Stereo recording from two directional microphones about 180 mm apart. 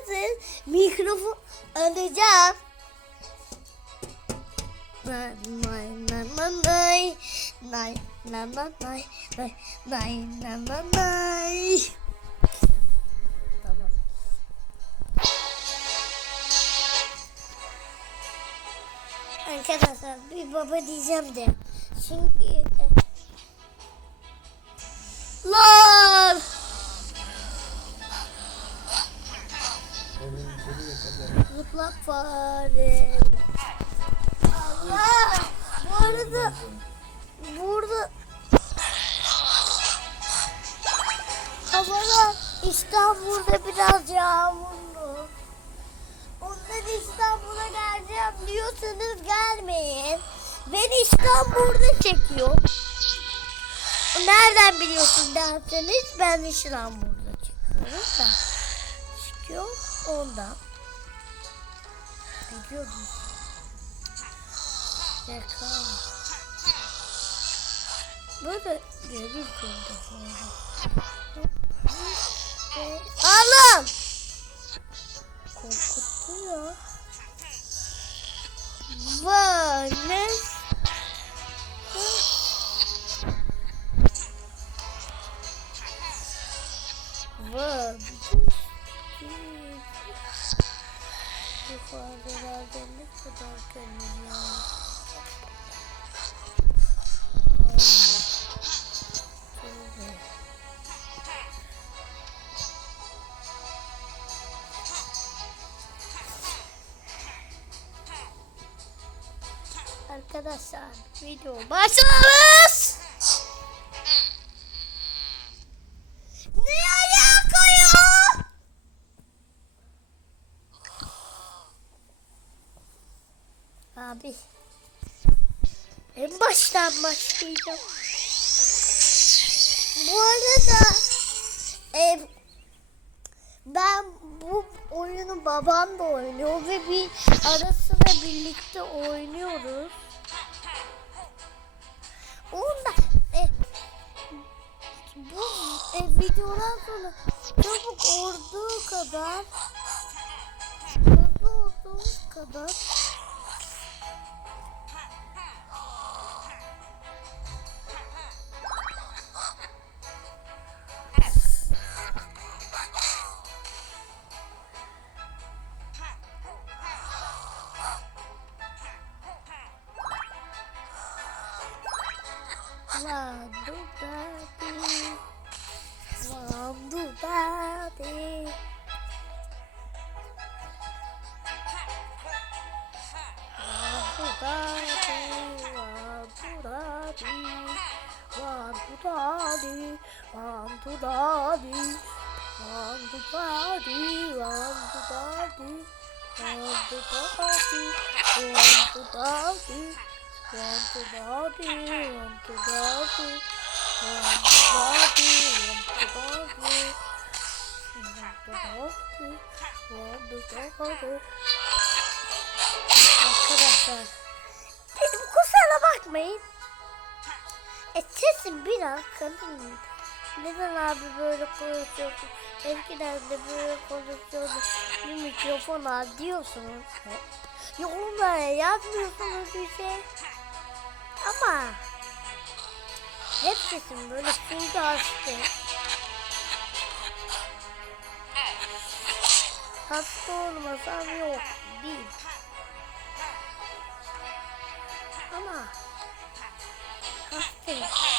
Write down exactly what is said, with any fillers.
Mikrofon alacağım. Nay nay nay nay nay nay nay nay nay nay nay nay. Tamam. Arkadaşlar bir baba diyeceğim de. Çünkü lan zıplak fare. Allah! Bu arada burada havalar İstanbul'da biraz yağmurlu. Ondan İstanbul'a geleceğim diyorsanız gelmeyin. Ben İstanbul'da çekiyorum. Nereden biliyorsun derseniz ben İstanbul'da çekiyorum da. Çıkıyorum ondan. Biliyordum. Yaka. Böyle görür Allah'ım! Korkuttu ya. Vay ne? Vay. Bu farelerden ne kadar gönül ya. Arkadaşlar video başlıyoruz. Ne alaka ya? Abi en baştan başlayacağım. Bu arada e, ben bu oyunu babam da oynuyor ve bir ara sıra birlikte oynuyoruz. Onda e, bu e, videodan sonra çabuk olduğu kadar hızlı olduğu kadar Quando bate, quando bate. Quando bate, quando bate, quando bate, quando bate, quando bate, quando bate, quando bate, quando bate. Want to body, want to body, want to body, want to body, want to body, want to body. Arkadaşlar, dedim kusura bakmayın. E sesim biraz kadın. Neden abi böyle konuşuyorsun? Eskiden de böyle konuşuyordum. Bir mikrofon al diyorsunuz. Yorumlara yazmıyorsunuz bir şey. Ama hep sesim böyle şimdi hasta. Hasta olmasam yok değil. Ama hastayım.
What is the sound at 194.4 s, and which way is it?
Speech, 30° right (ahead or behind).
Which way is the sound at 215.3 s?
5° left (ahead or behind).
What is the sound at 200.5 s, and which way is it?
Speech, 50° right (ahead or behind).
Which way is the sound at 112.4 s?
5° right (ahead or behind).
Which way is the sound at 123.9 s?
10° left (ahead or behind).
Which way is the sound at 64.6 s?
30° right (ahead or behind).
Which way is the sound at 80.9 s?
50° right (ahead or behind).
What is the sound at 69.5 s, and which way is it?
Speech, 55° right (ahead or behind).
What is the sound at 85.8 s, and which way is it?
Music, 50° right (ahead or behind).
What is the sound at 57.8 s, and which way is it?
Music, 50° right (ahead or behind).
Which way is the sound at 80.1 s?
20° right (ahead or behind).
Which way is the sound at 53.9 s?
50° right (ahead or behind).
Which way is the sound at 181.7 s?
55° right (ahead or behind).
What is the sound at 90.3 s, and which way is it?
Music, 50° right (ahead or behind).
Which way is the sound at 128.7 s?
45° right (ahead or behind).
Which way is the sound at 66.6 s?
50° right (ahead or behind).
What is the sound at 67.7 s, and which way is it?
Music, 45° right (ahead or behind).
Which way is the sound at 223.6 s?
25° right (ahead or behind).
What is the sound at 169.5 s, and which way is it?
Music, 45° right (ahead or behind).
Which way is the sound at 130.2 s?
20° left (ahead or behind).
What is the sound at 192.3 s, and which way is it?
Music, 25° right (ahead or behind).